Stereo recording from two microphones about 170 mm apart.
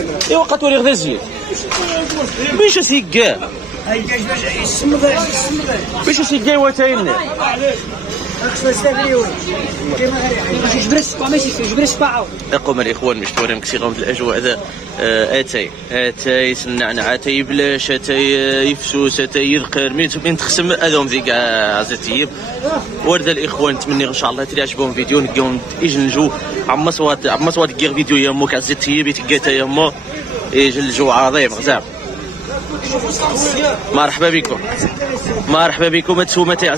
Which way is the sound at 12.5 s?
Centre (ahead or behind).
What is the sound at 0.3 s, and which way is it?
Speech, 20° right (ahead or behind).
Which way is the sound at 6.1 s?
15° right (ahead or behind).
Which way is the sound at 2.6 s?
10° left (ahead or behind).